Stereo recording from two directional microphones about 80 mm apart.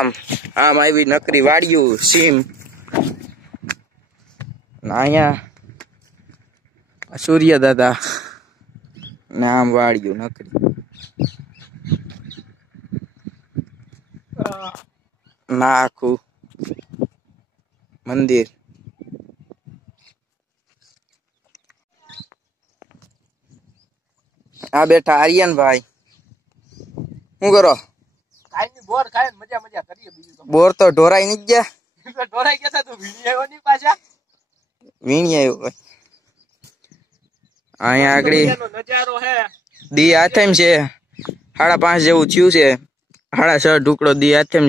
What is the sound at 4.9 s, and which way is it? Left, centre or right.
Speech, right.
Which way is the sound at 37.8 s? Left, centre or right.
Centre.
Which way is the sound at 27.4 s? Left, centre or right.
Centre.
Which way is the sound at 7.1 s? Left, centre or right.
Centre.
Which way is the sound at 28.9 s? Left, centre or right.
Right.